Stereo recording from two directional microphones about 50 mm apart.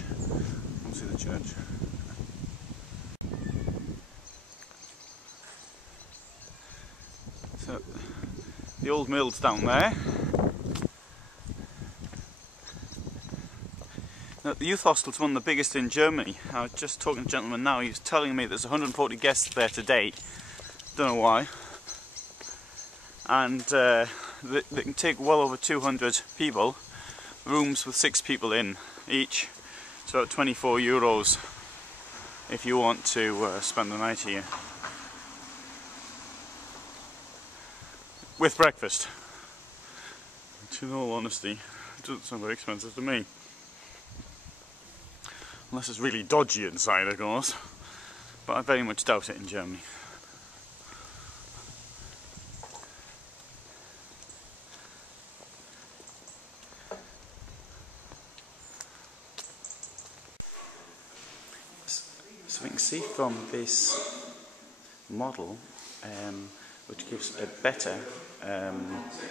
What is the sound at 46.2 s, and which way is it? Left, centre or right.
Speech, left.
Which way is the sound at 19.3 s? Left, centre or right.
Centre.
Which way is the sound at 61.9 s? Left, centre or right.
Left.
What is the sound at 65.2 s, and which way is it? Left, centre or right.
A man's voice, left.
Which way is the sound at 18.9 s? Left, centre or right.
Centre.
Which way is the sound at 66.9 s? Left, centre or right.
Left.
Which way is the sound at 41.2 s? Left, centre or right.
Centre.